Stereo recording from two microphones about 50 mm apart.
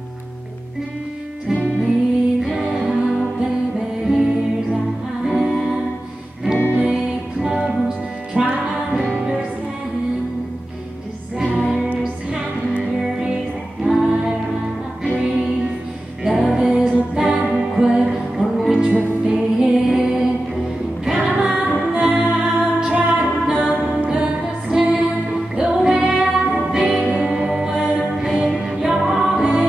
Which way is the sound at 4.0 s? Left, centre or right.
Centre.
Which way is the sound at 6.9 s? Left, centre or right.
Centre.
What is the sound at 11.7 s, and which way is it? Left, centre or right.
Music, centre.